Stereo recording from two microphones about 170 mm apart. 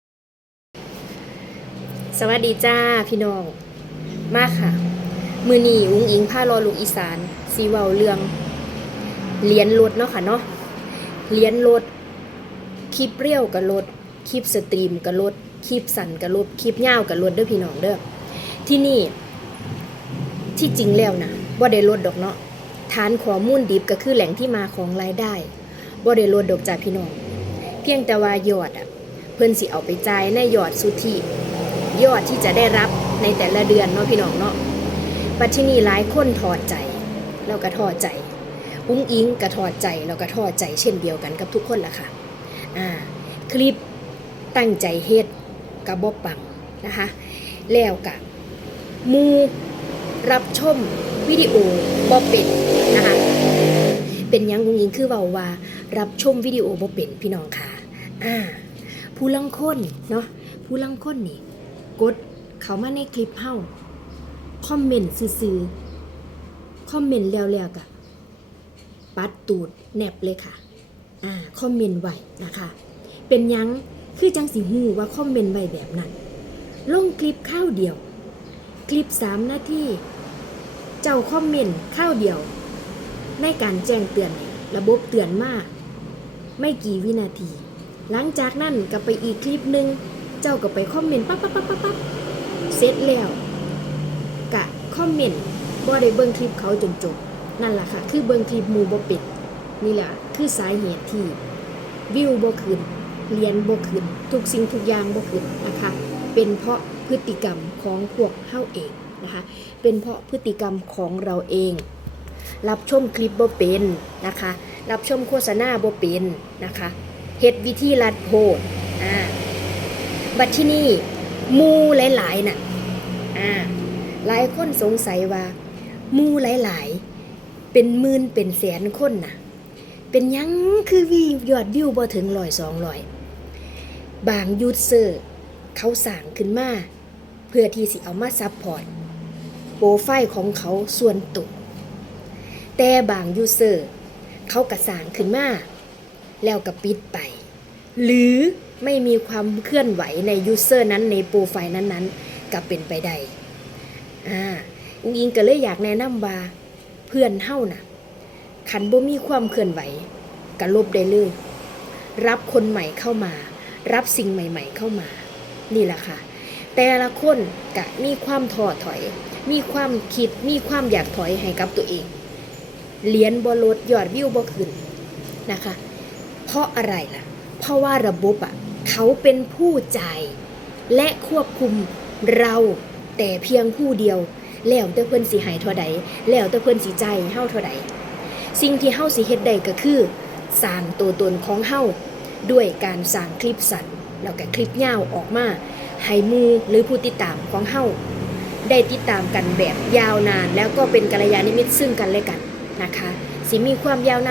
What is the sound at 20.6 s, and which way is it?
A woman's voice, 15° left (ahead or behind).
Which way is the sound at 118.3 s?
10° right (ahead or behind).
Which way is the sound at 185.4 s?
10° left (ahead or behind).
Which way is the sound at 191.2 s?
10° left (ahead or behind).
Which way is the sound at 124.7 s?
10° right (ahead or behind).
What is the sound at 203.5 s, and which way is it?
Speech, 15° left (ahead or behind).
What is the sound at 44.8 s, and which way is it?
A woman's voice, 15° left (ahead or behind).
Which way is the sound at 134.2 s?
15° left (ahead or behind).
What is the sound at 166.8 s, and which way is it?
A woman's voice, 10° left (ahead or behind).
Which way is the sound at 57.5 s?
15° left (ahead or behind).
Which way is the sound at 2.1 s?
15° left (ahead or behind).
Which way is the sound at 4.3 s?
15° left (ahead or behind).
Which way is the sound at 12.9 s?
15° left (ahead or behind).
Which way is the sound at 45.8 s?
15° left (ahead or behind).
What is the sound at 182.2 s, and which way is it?
Speech, 10° left (ahead or behind).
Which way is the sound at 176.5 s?
10° left (ahead or behind).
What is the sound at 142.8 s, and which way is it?
A woman's voice, 10° left (ahead or behind).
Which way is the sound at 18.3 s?
15° left (ahead or behind).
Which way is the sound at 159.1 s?
10° left (ahead or behind).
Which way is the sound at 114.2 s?
15° left (ahead or behind).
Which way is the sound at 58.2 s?
15° left (ahead or behind).